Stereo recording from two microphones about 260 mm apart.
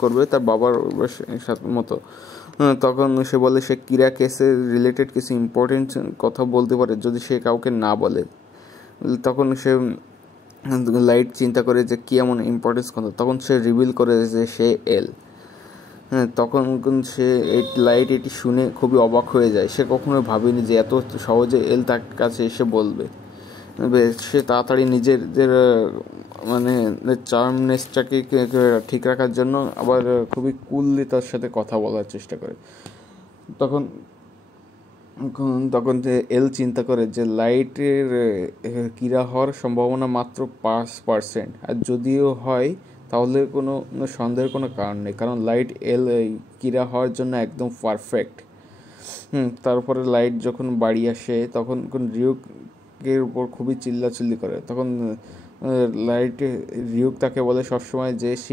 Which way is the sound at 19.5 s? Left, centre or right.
Centre.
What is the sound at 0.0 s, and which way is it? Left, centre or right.
Speech, centre.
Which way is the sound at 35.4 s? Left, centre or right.
Centre.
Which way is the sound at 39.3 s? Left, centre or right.
Centre.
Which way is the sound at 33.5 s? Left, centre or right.
Centre.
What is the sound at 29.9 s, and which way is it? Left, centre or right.
Speech, centre.